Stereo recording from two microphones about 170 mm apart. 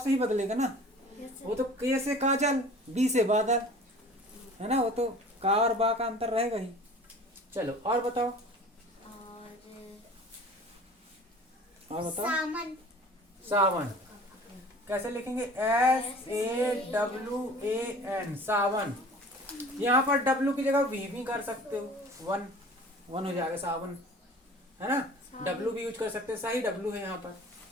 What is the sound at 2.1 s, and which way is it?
Speech, 40° right (ahead or behind).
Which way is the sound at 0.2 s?
40° right (ahead or behind).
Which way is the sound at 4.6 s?
35° right (ahead or behind).